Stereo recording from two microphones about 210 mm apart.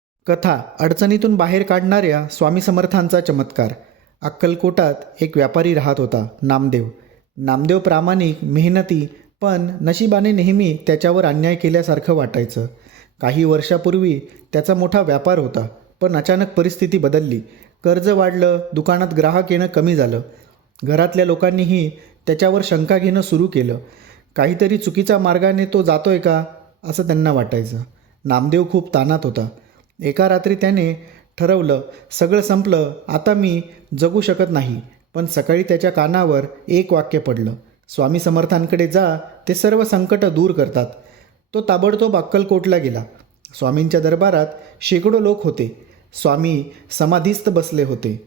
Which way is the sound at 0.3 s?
50° right (ahead or behind).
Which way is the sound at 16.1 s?
50° right (ahead or behind).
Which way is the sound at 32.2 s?
50° right (ahead or behind).